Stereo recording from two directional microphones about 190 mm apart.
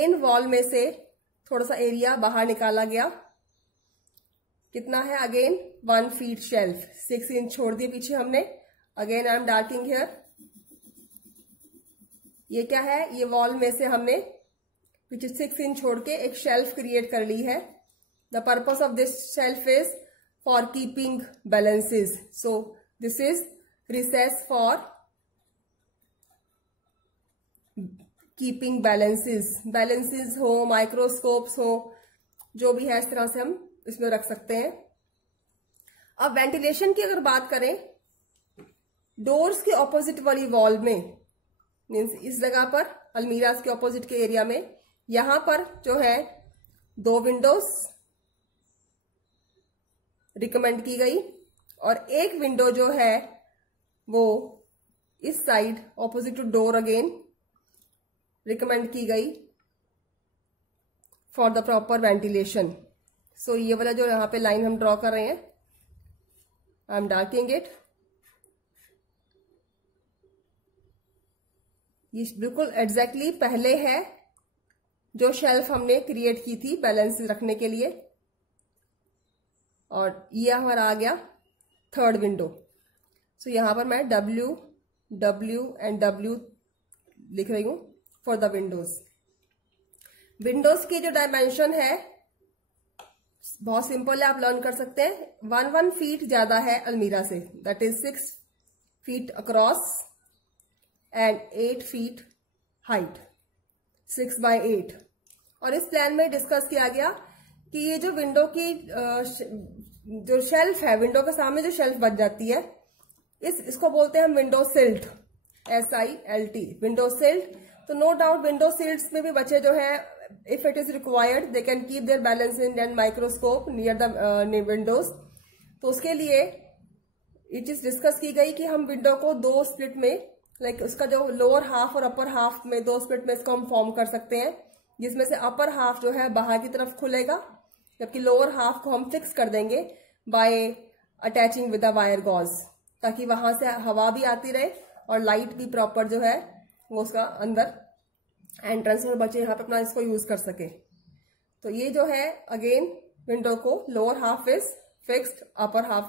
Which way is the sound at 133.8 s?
45° right (ahead or behind).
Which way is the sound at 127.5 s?
50° right (ahead or behind).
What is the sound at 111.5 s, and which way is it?
A woman's voice, 50° right (ahead or behind).